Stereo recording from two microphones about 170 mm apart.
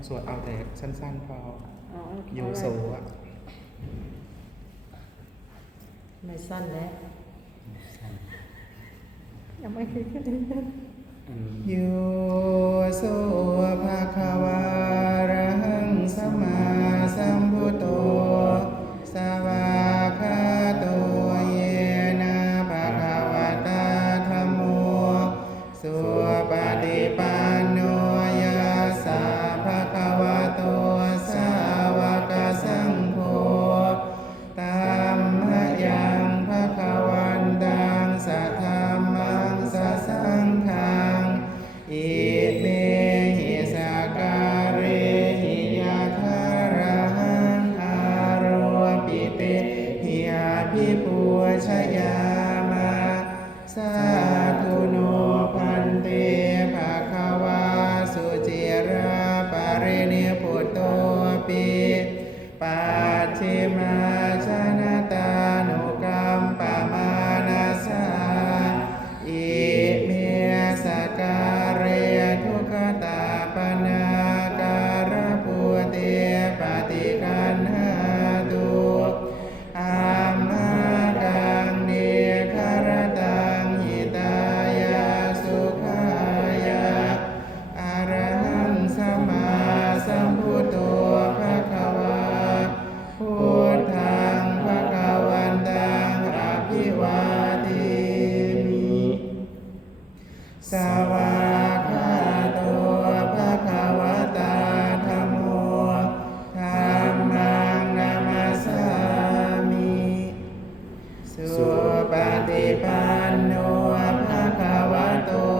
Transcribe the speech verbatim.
สวดเอาแต่สั้นๆพอโยโสอ่ะไม่สั้นแล้วยังไม่เคยได้ยินโยโสภะคะวะอะระหังสัมมาสัมพุทโธสวากขาโตเยนะภะคะวะตาธัมโมสุปฏิปันโนยัสสะภะคะวะโตสาวกสังโฆธัมมยังภะคะวันตังสัทธัมมังสัสสังฆังอิเมหิสักการะหิยะทาระหังอาโรปิเตหิอาภิปูชยามะสาธุโนพันเตภะคะวาสุจิราปรินิพพุตโตปิปัจฉิมาชนะตานุกัมปมานัสสะอิเมสักการะทุกขตาปนาการะปุเตปฏิคันหาตุอามากังเนคารตังหิตายาสุขายาอะระหังสัมมาสัมพุทโธภะคะวาพุทธังภะคะวันตังอภิวาเทมิสวากขาโตภะคะวะตาธัมโมธัมมังนามัสสามิสุปฏิปันโนภะคะวะโต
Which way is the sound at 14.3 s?
5° left (ahead or behind).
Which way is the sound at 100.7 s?
25° left (ahead or behind).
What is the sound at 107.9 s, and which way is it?
Music, 20° left (ahead or behind).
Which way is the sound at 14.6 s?
20° left (ahead or behind).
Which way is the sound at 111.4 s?
20° left (ahead or behind).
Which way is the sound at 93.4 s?
20° left (ahead or behind).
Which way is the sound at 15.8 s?
25° left (ahead or behind).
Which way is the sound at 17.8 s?
5° left (ahead or behind).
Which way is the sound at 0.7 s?
20° left (ahead or behind).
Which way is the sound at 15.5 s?
5° left (ahead or behind).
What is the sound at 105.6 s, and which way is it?
Mantra, 5° left (ahead or behind).